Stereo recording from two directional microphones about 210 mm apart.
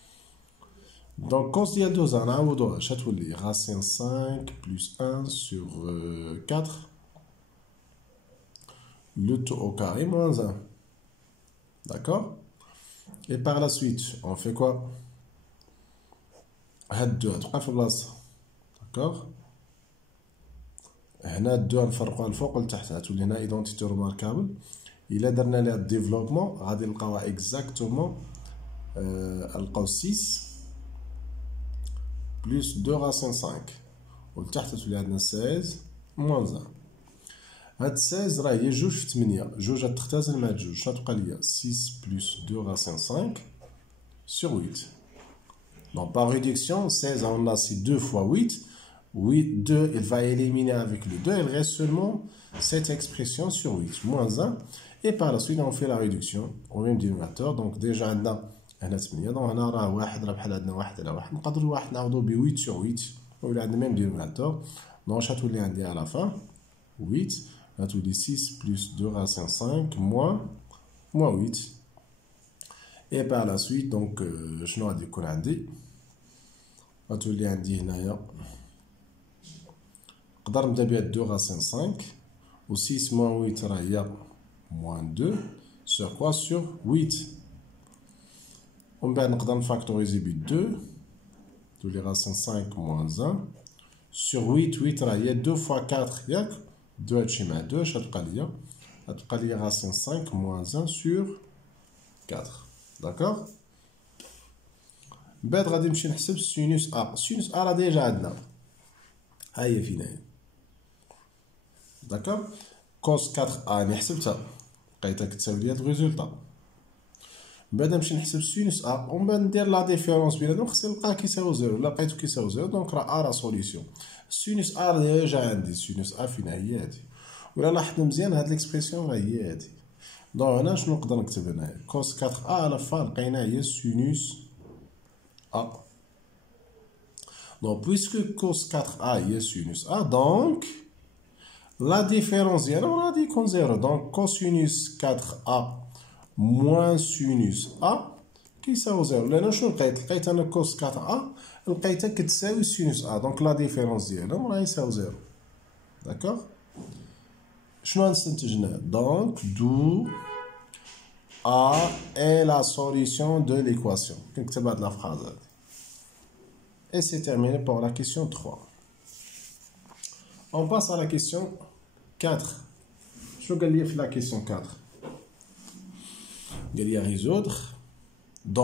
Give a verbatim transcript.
Donc, considère deux ans, on va chatouiller racine cinq plus un sur euh, quatre. Le tout au carré moins un. D'accord? Et par la suite, on fait quoi? deux à trois place. D'accord? هنا deux نفرقوها الفوق لتحت تولي هنا ايدونتيتي ريماركابل. الا درنا لها ديفلوبمون غادي نلقاوها اكزاكتومون نلقاو ستة بلس deux راسين خمسة ولتحت تولي عندنا ستة موان واحد. هاد ستة راه هي جوج في ثمانية، جوج غتختزل مع جوج، شنو تبقى ليا ستة بلس deux راسين خمسة sur huit. Donc par réduction, seize on a c'est deux fois huit. huit, deux, il va éliminer avec le deux, il reste seulement cette expression sur huit, moins un. Et par la suite, on fait la réduction au même dénominateur. Donc déjà, on a هنا ثمانية، donc هنا راه واحد راه بحال عندنا واحد على واحد، نقدروا الواحد نعوضوا ب huit sur huit، ولا عندنا même dénominateur. Donc غتولي عندي à la fin huit، غتولي six plus deux racine cinq moins moins huit. Et par la suite, donc شنو غادي يكون عندي؟ غتولي عندي هنايا نقدر نبدا بها deux racine cinq و six moins huit راه هي moins deux sur quoi sur huit. ومن بعد نقدر نفاكتوريزي ب deux تولي racine cinq moins un sur huit. huit راه هي deux fois quatre ياك deux هادشي مع deux اش غتبقى ليا؟ غتبقى ليا racine cinq moins un sur quatre. D'accord? من بعد غادي نمشي نحسب سينوس ا. سينوس ا راه ديجا عندنا ها هي فين هي. داكوغ؟ كوس quatre ا اللي حسبتها لقيتها كتساوي لي هاد الريزولطا. من بعد نمشي نحسب سينوس ا ومن بعد ندير لا ديفيرونس بيناتهم، خصني نلقاه كيساوي زيرو. الا لقيتو كيساوي زيرو دونك راه ا راه سوليسيون. سينوس ا ديجا عندي، سينوس ا فين هي هادي. ولا لاحظنا مزيان هاد ليكسبرسيون راه هي هادي. دونك هنا شنو نقدر نكتب هنايا؟ كوس quatre ا على فا لقينا هي سينوس ا. Donc, puisque cos quatre a est sinus A, donc la différence on dit qu'on zéro. Donc, cosinus quatre a moins sinus A qui ça au zéro. Là, nous avons cos quatre a, nous avons sinus A. Donc, la différence on a ça au zéro. D'accord? Donc, d'où A est la solution de l'équation. Qu'est-ce que c'est la phrase? Et c'est terminé pour la question trois. On passe à la question quatre. Je vais lire la question quatre. Je vais résoudre.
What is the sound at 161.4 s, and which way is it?
Speech, 25° left (ahead or behind).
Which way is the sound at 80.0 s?
25° left (ahead or behind).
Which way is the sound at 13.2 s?
25° left (ahead or behind).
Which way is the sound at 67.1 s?
25° left (ahead or behind).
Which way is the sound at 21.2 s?
20° left (ahead or behind).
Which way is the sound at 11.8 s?
20° left (ahead or behind).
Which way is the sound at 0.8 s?
25° left (ahead or behind).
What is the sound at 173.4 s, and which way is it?
Speech, 15° left (ahead or behind).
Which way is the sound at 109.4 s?
25° left (ahead or behind).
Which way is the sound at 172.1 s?
25° left (ahead or behind).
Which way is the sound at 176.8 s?
25° left (ahead or behind).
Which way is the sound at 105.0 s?
25° left (ahead or behind).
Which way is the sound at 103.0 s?
20° left (ahead or behind).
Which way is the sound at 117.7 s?
25° left (ahead or behind).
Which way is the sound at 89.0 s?
20° left (ahead or behind).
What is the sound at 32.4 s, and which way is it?
A man's voice, 25° left (ahead or behind).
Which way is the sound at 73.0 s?
20° left (ahead or behind).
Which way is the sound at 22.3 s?
25° left (ahead or behind).